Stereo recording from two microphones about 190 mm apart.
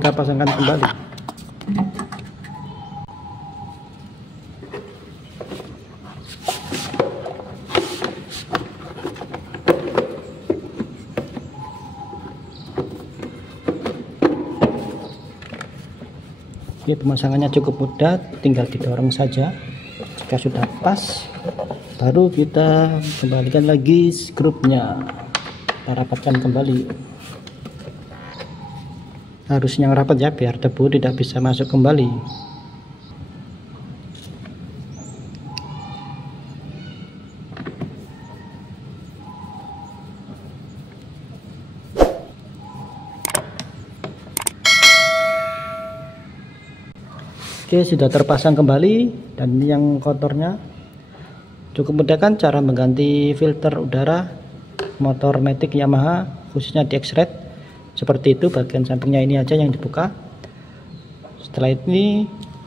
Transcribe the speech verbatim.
Kita pasangkan kembali. Oke, pemasangannya cukup mudah, tinggal didorong saja. Jika sudah pas, baru kita kembalikan lagi skrupnya, kita rapatkan kembali. Harusnya rapat ya, biar debu tidak bisa masuk kembali. Oke, sudah terpasang kembali, dan ini yang kotornya. Cukup mudah kan cara mengganti filter udara motor Matic Yamaha, khususnya di X-Ride. Seperti itu, bagian sampingnya ini aja yang dibuka. Setelah ini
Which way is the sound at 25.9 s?
25° left (ahead or behind).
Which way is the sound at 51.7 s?
5° right (ahead or behind).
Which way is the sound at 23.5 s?
40° left (ahead or behind).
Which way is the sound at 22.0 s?
35° left (ahead or behind).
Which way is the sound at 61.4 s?
5° right (ahead or behind).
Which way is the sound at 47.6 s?
10° left (ahead or behind).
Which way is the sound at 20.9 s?
20° left (ahead or behind).